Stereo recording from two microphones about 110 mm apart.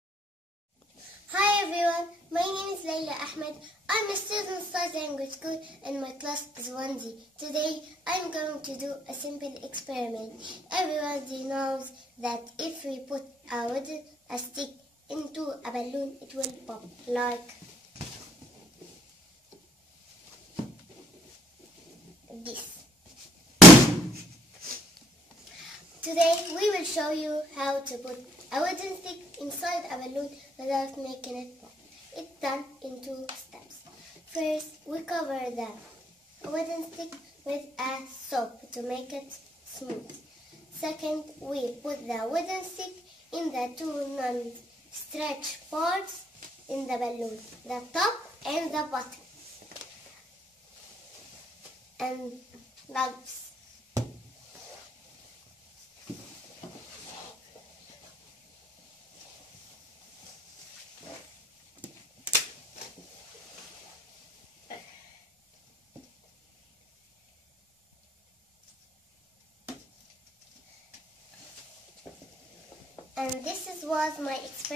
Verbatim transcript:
Hi everyone, my name is Layla Ahmed. I'm a student in Stars Language School and my class is one Z. Today I'm going to do a simple experiment. Everybody knows that if we put a wooden a stick into a balloon, it will pop like this. Today we will show you how to put a wooden stick inside a balloon without making it pop. It's done in two steps. First, we cover the wooden stick with a soap to make it smooth. Second, we put the wooden stick in the two non-stretch parts in the balloon, the top and the bottom, and like this. And this is, was my experience.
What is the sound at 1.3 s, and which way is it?
Child singing, 10° right (ahead or behind).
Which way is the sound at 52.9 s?
10° left (ahead or behind).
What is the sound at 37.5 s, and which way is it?
A child's voice, centre (ahead or behind).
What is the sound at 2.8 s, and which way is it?
A woman's voice, 5° right (ahead or behind).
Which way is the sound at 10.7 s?
10° right (ahead or behind).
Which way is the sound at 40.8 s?
Centre (ahead or behind).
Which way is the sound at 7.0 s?
45° right (ahead or behind).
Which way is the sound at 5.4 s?
10° right (ahead or behind).